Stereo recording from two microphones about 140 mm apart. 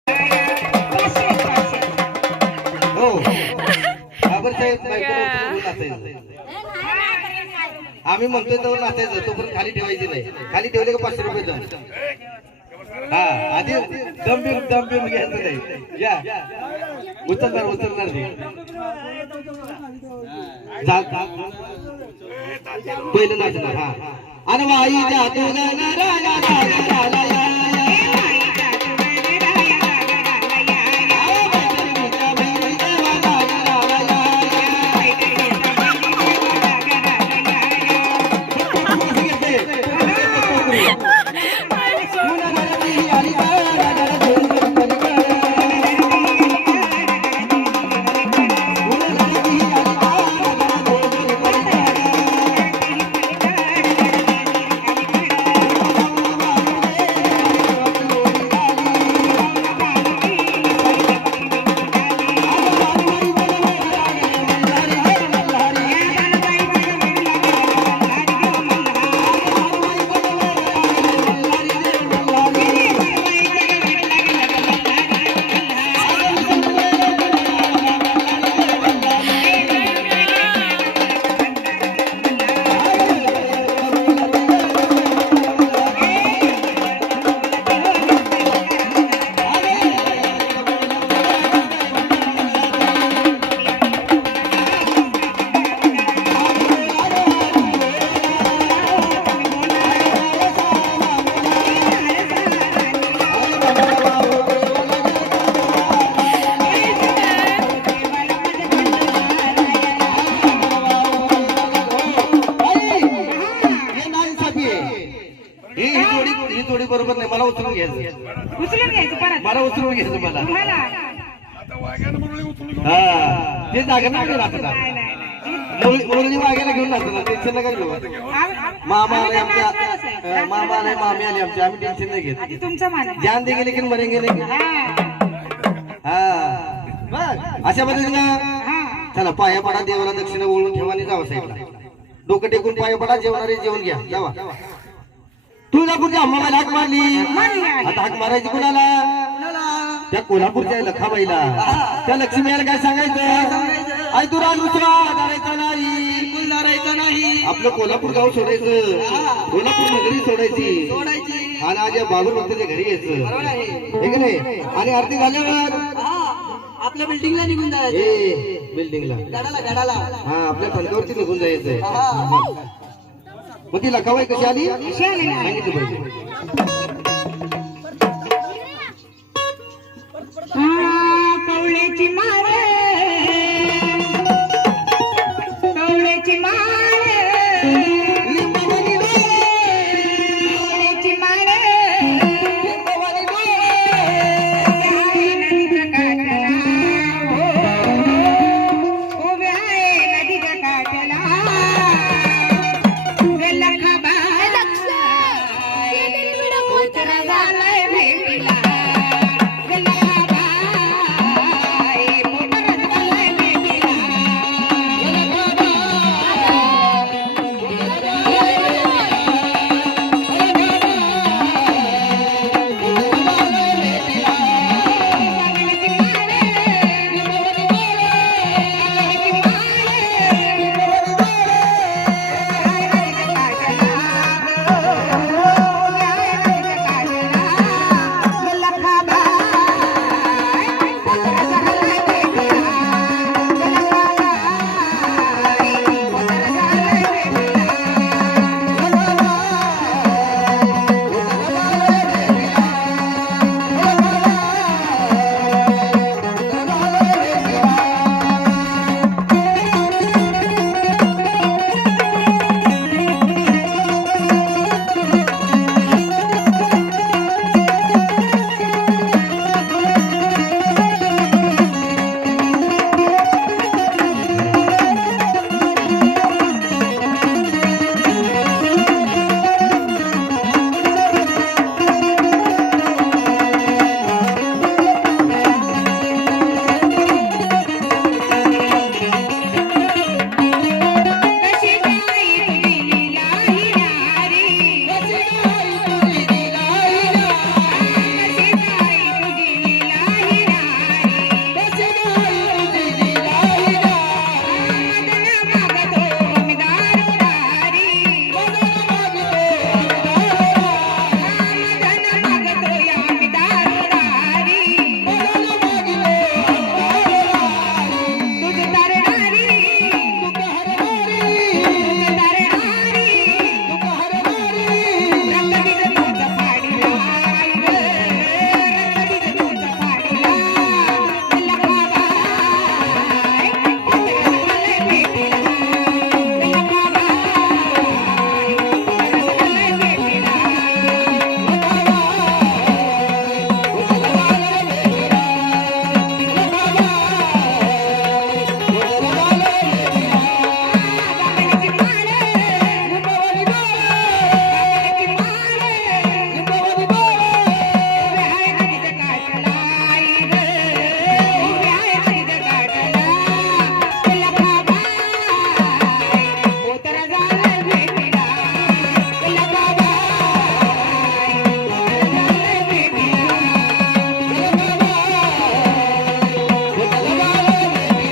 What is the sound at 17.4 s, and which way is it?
A man's voice, 60° left (ahead or behind).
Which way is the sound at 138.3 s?
35° left (ahead or behind).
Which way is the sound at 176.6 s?
25° left (ahead or behind).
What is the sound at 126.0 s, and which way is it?
A man's voice, 30° left (ahead or behind).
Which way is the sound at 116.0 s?
25° left (ahead or behind).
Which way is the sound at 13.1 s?
65° left (ahead or behind).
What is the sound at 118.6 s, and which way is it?
A man's voice, 20° left (ahead or behind).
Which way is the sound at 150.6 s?
40° left (ahead or behind).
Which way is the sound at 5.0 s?
5° left (ahead or behind).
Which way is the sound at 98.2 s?
60° left (ahead or behind).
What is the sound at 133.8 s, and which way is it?
A man's voice, 45° left (ahead or behind).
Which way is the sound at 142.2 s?
45° left (ahead or behind).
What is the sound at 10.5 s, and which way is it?
A man's voice, 25° left (ahead or behind).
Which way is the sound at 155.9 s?
40° left (ahead or behind).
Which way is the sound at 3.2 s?
10° left (ahead or behind).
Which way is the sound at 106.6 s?
25° left (ahead or behind).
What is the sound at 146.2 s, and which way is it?
A man's voice, 45° left (ahead or behind).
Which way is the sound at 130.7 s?
30° left (ahead or behind).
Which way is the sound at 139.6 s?
45° left (ahead or behind).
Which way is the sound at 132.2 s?
40° left (ahead or behind).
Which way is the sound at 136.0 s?
30° left (ahead or behind).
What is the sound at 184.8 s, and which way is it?
Music, 35° left (ahead or behind).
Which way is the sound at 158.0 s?
80° left.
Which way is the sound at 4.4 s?
85° left.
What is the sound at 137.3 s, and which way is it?
A man's voice, 50° left (ahead or behind).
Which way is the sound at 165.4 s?
90° left.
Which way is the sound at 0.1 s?
75° left (ahead or behind).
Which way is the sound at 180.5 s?
35° left (ahead or behind).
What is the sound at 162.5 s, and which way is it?
Speech, 65° left (ahead or behind).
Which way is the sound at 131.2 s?
30° left (ahead or behind).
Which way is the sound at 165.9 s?
40° left (ahead or behind).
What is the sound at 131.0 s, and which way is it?
A man's voice, 45° left (ahead or behind).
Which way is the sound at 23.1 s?
50° left (ahead or behind).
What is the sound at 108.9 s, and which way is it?
Music, 30° left (ahead or behind).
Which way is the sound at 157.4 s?
25° left (ahead or behind).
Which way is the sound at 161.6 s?
30° left (ahead or behind).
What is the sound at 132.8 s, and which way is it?
A man's voice, 30° left (ahead or behind).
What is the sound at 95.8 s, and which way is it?
Music, 60° left (ahead or behind).